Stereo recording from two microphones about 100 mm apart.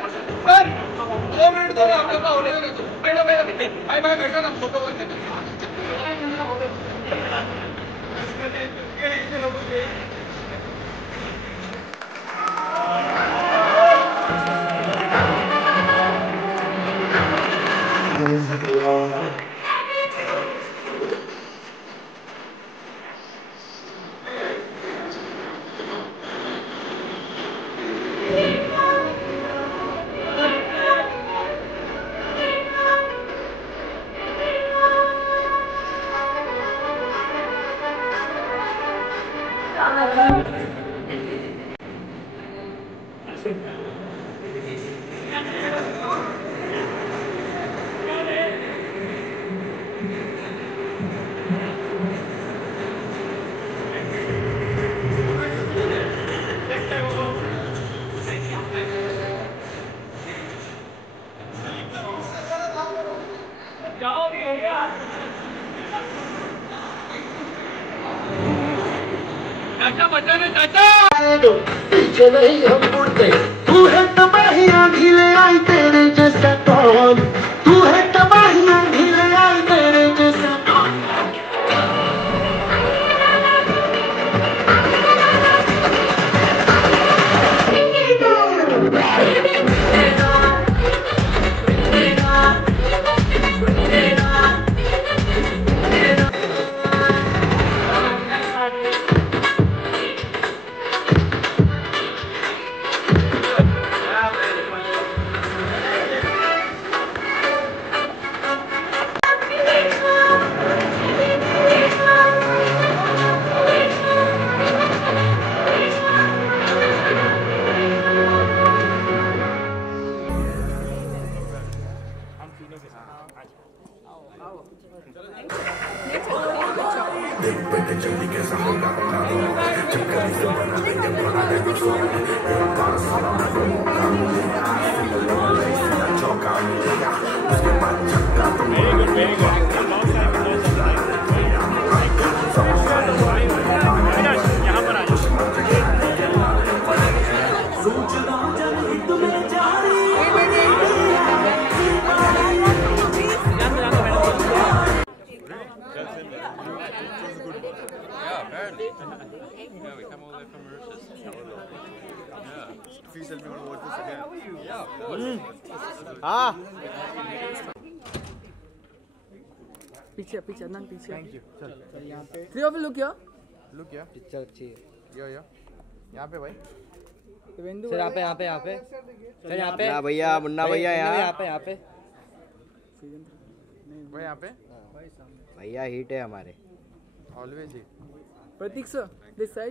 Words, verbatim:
Sir दो minute दो आप लोग होने बैठो बैठो भाई भाई बैठो ना फोटो नहीं हम उड़ते तू है तबाहियां ढीले आई तेरे जैसा कौन तू है तबाहियां ढीले आई तेरे जैसा कौन जल्दी कैसा होगा चक्कर से बना देंगे बना देंगे चौका मिलेगा उसके बाद चक्का Yeah, we come all the way from Mauritius. Yeah. If you said you want to watch this again. Yeah. Mm. Ah. पीछे पीछे नन पीछे. Thank you. चल. चल यहाँ पे. Three of you look here. Look here. चल अच्छी. यो यो. यहाँ पे भाई. सर यहाँ पे यहाँ पे यहाँ पे. सर यहाँ पे. ना भैया मुन्ना भैया यहाँ. यहाँ पे यहाँ पे. भाई यहाँ पे. भैया हीट है हमारे. Always heat. Pratik sir, this side.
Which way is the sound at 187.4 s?
45° right (ahead or behind).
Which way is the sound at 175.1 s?
45° right (ahead or behind).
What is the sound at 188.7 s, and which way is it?
Speech, 25° right (ahead or behind).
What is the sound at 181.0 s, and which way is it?
Speech, 50° left (ahead or behind).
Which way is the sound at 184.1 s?
45° right (ahead or behind).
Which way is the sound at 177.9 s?
55° left (ahead or behind).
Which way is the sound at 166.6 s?
35° right (ahead or behind).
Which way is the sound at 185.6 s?
5° left (ahead or behind).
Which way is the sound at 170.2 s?
25° right (ahead or behind).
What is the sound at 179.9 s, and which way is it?
Speech, 5° left (ahead or behind).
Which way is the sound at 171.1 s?
45° right (ahead or behind).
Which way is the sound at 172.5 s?
30° right (ahead or behind).